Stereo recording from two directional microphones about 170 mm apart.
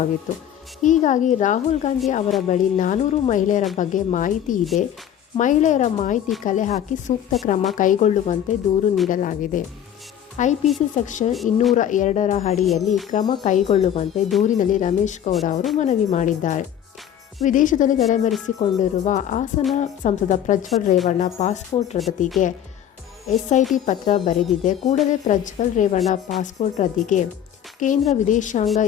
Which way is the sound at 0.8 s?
45° left (ahead or behind).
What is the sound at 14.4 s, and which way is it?
A woman's voice, 50° left (ahead or behind).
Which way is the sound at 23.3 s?
45° left (ahead or behind).